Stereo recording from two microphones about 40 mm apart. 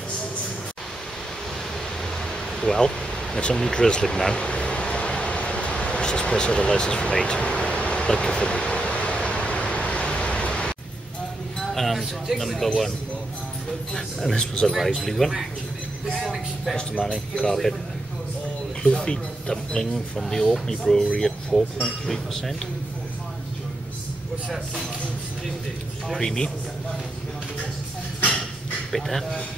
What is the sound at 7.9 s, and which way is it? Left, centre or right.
Vehicle, centre.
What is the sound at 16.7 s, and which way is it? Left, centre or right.
Speech, centre.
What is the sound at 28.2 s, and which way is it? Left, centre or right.
Dog, left.